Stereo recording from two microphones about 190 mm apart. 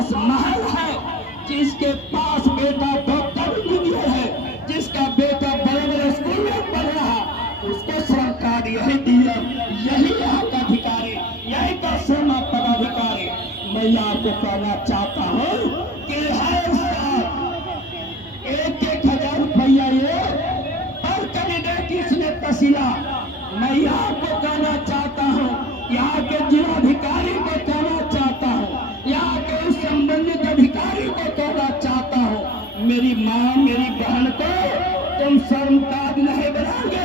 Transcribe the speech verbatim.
महल है, जिसके पास बेटा डॉक्टर इंजीनियर है, जिसका बेटा बड़े बड़े स्कूल में पढ़ रहा, उसको सरकार यही डीलर, यही यहाँ का अधिकारी, यही का सेना पदाधिकारी। मैं आपको कहना चाहता हूँ कि हर साल एक एक हजार रुपया ये पर कैंडिडेट इसने तसीला। मैं आपको कहना चाहता हूँ, यहाँ के जिलाधिकारी को कहना चाहता हूँ, यहाँ के संबंधित अधिकारी को कहना चाहता हूँ, मेरी माँ मेरी बहन को तुम सरकार नहीं बनाओगे।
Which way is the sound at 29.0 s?
30° left (ahead or behind).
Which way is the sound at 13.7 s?
35° left (ahead or behind).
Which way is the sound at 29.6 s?
50° left (ahead or behind).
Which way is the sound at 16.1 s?
35° left (ahead or behind).